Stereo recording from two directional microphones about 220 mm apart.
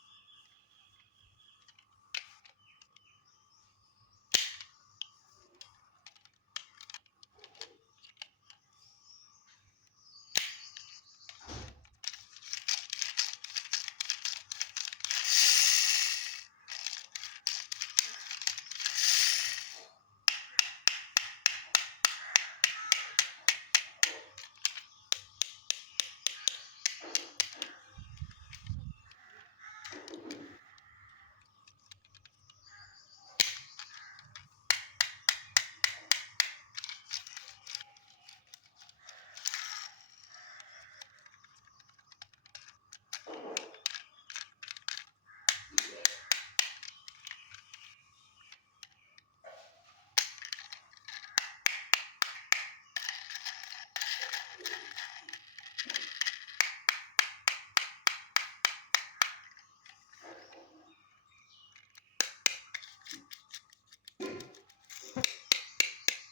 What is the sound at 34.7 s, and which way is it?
Clapping, 10° left (ahead or behind).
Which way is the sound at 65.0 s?
15° left (ahead or behind).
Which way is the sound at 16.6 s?
15° left (ahead or behind).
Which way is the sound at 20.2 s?
15° left (ahead or behind).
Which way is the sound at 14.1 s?
15° left (ahead or behind).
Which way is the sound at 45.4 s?
15° left (ahead or behind).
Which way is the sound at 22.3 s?
15° left (ahead or behind).